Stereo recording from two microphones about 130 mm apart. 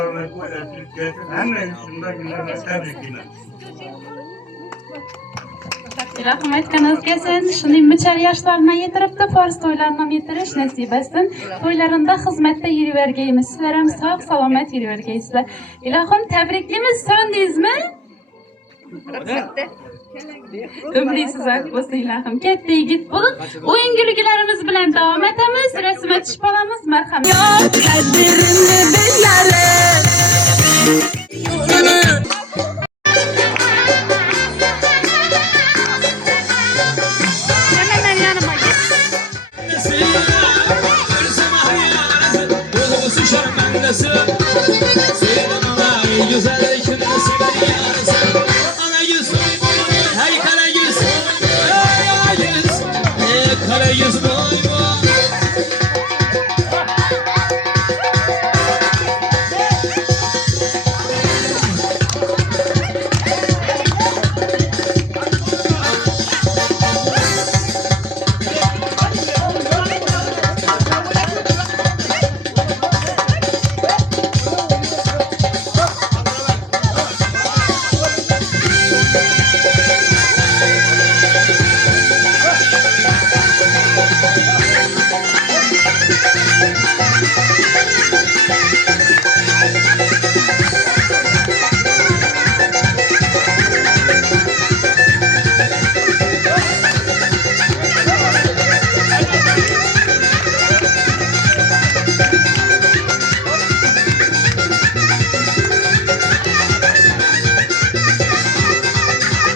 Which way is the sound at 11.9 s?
10° left (ahead or behind).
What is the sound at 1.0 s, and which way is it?
Speech, 40° left (ahead or behind).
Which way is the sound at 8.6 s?
15° left (ahead or behind).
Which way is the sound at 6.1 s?
10° left (ahead or behind).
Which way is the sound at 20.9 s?
10° left (ahead or behind).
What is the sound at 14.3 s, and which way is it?
A woman's voice, 15° left (ahead or behind).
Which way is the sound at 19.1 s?
Centre (ahead or behind).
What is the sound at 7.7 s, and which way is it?
Speech, 60° left (ahead or behind).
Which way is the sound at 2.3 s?
Centre (ahead or behind).